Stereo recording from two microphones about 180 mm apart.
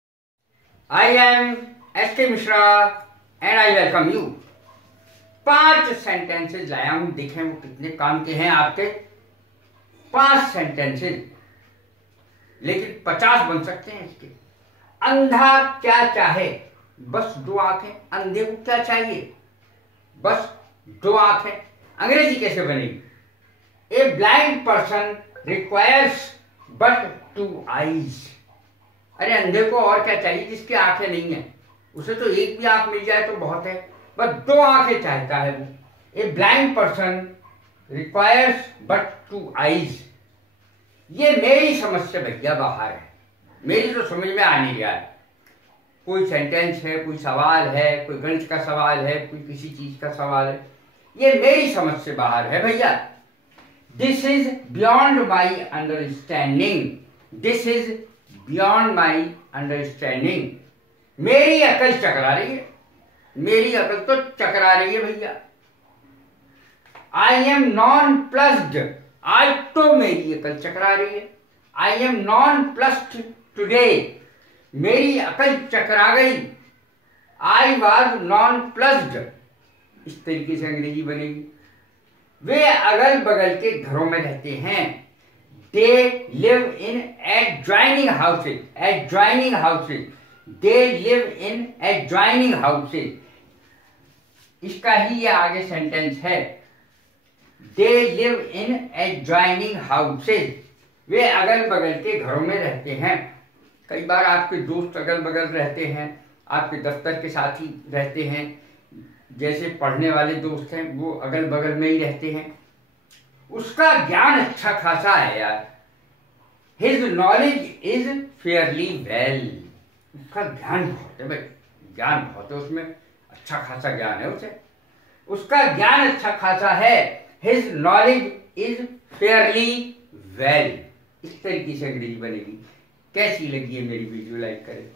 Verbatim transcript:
I am S K Mishra and I welcome you। पांच sentences लाया हूं, देखें वो कितने काम के हैं आपके। पांच सेंटेंसेस, लेकिन पचास बन सकते हैं इसके। अंधा क्या चाहे? बस दो आंखें। अंधे को क्या चाहिए? बस दो आंखें। अंग्रेजी कैसे बनेगी? A blind person requires but two eyes. अरे अंधे को और क्या चाहिए जिसकी आंखें नहीं है? उसे तो एक भी आंख मिल जाए तो बहुत है, बस दो आंखें चाहता है वो। A blind person requires but two eyes. ये मेरी समझ से भैया बाहर है, मेरी तो समझ में आ नहीं रहा है। कोई सेंटेंस है, कोई सवाल है, कोई गणित का सवाल है, कोई किसी चीज का सवाल है, ये मेरी समझ से बाहर है भैया। This is beyond my understanding. This is beyond my understanding. मेरी अकल चकरा रही है, मेरी अकल तो चकरा रही है भैया। I am non plussed. आज तो मेरी अकल चकरा रही है। I am non plussed today. मेरी अकल चकरा गई। I was non plussed. इस तरीके से अंग्रेजी बनेगी। वे अगल बगल के घरों में रहते हैं। They live in adjoining houses. Adjoining houses. They live in adjoining houses. इसका ही ये आगे सेंटेंस है। They live in adjoining houses. वे अगल बगल के घरों में रहते हैं। कई बार आपके दोस्त अगल बगल रहते हैं, आपके दफ्तर के साथी रहते हैं, जैसे पढ़ने वाले दोस्त हैं वो अगल बगल में ही रहते हैं। उसका ज्ञान अच्छा खासा है यार। His knowledge is fairly well. उसका ज्ञान बहुत है भाई, ज्ञान बहुत है उसमें, अच्छा खासा ज्ञान है उसे। उसका ज्ञान अच्छा खासा है। His knowledge is fairly well. इस तरीके से अंग्रेजी बनेगी। कैसी लगी है मेरी वीडियो? लाइक करें।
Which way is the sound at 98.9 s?
5° left (ahead or behind).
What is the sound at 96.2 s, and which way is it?
Speech, 5° left (ahead or behind).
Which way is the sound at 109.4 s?
15° left (ahead or behind).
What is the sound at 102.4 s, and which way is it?
Speech, 20° left (ahead or behind).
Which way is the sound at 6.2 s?
15° left (ahead or behind).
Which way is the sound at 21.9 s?
15° left (ahead or behind).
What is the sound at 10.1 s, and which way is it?
Speech, 20° left (ahead or behind).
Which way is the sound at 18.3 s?
15° left (ahead or behind).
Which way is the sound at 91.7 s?
10° left (ahead or behind).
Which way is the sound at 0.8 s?
10° left (ahead or behind).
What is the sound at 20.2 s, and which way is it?
Speech, 20° left (ahead or behind).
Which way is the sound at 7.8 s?
20° left (ahead or behind).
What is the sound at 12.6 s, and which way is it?
Speech, 20° left (ahead or behind).